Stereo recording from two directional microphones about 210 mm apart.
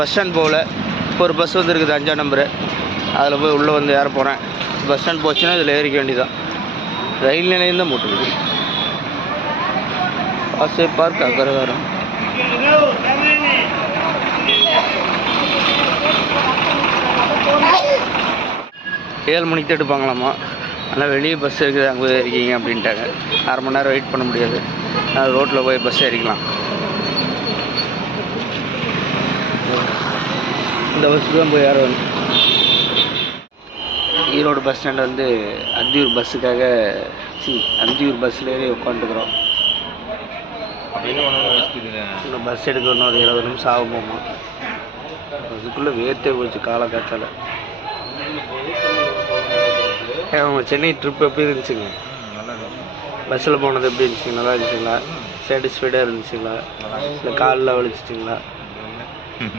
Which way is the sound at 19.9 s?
Centre (ahead or behind).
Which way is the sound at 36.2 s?
Centre (ahead or behind).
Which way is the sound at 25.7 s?
Centre (ahead or behind).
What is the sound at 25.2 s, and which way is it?
Speech, 10° right (ahead or behind).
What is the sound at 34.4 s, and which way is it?
Speech, 5° right (ahead or behind).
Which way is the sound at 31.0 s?
45° right (ahead or behind).